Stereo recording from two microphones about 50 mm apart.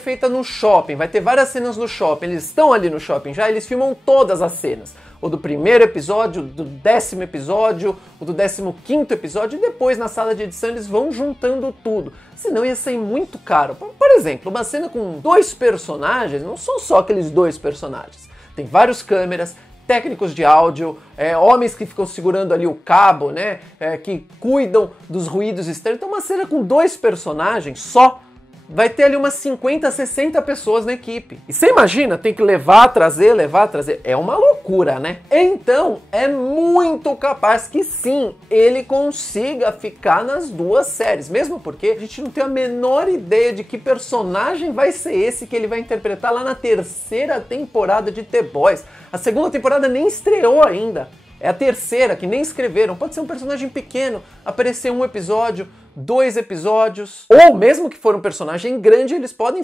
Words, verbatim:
feita no shopping, vai ter várias cenas no shopping, eles estão ali no shopping já, eles filmam todas as cenas. O do primeiro episódio, do décimo episódio, o do décimo quinto episódio, e depois na sala de edição eles vão juntando tudo. Senão ia sair muito caro. Por exemplo, uma cena com dois personagens, não são só aqueles dois personagens. Tem vários câmeras, técnicos de áudio, é, homens que ficam segurando ali o cabo, né, é, que cuidam dos ruídos externos. Então uma cena com dois personagens só, vai ter ali umas cinquenta, sessenta pessoas na equipe. E você imagina, tem que levar, trazer, levar, trazer. É uma loucura, né? Então, é muito capaz que sim, ele consiga ficar nas duas séries. Mesmo porque a gente não tem a menor ideia de que personagem vai ser esse que ele vai interpretar lá na terceira temporada de The Boys. A segunda temporada nem estreou ainda. É a terceira, que nem escreveram. Pode ser um personagem pequeno, aparecer um episódio, dois episódios. Ou mesmo que for um personagem grande, eles podem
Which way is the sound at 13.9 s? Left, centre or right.
Centre.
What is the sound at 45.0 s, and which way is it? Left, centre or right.
A woman's voice, centre.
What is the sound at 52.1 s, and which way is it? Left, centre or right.
A woman's voice, centre.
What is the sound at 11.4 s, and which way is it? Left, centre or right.
A woman's voice, left.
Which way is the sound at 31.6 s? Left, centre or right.
Centre.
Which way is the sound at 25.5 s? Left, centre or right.
Centre.